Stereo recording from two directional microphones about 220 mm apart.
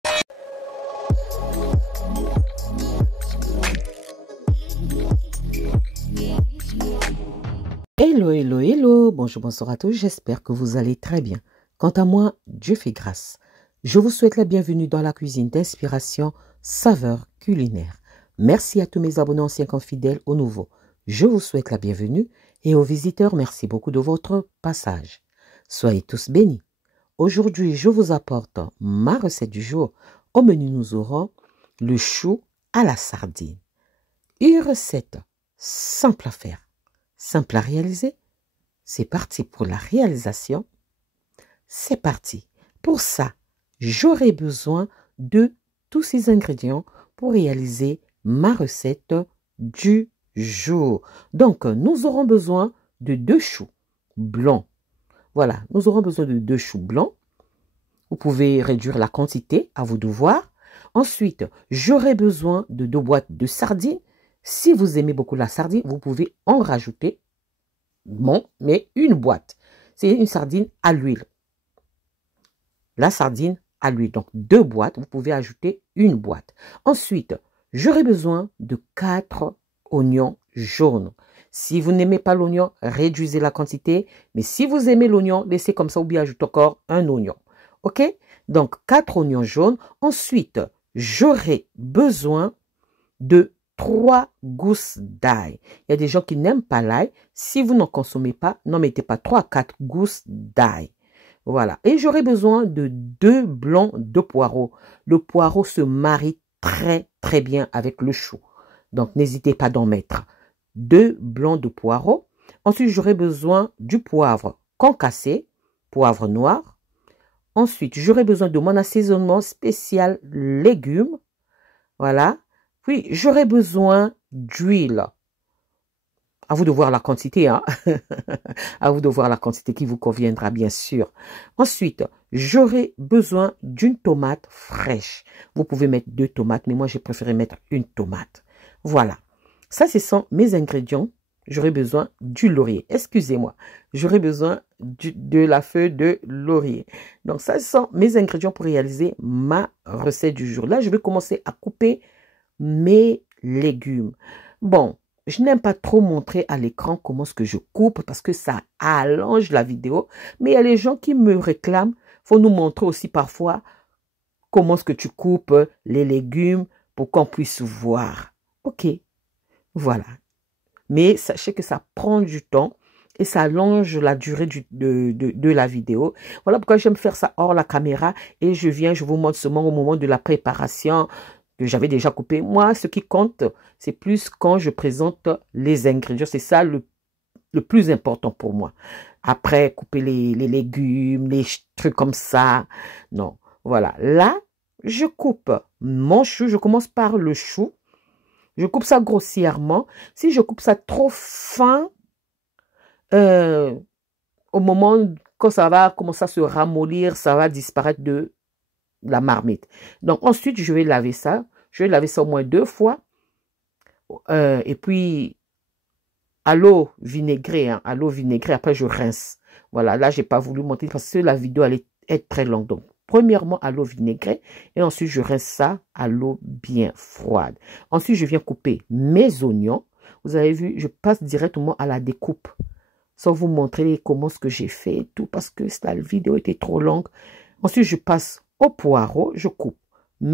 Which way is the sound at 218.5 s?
10° right (ahead or behind).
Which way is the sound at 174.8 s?
10° right (ahead or behind).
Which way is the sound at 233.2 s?
10° right (ahead or behind).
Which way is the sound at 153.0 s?
15° right (ahead or behind).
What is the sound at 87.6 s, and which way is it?
A woman's voice, 10° right (ahead or behind).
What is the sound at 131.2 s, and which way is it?
Speech, 10° right (ahead or behind).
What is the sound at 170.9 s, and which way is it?
Speech, 10° right (ahead or behind).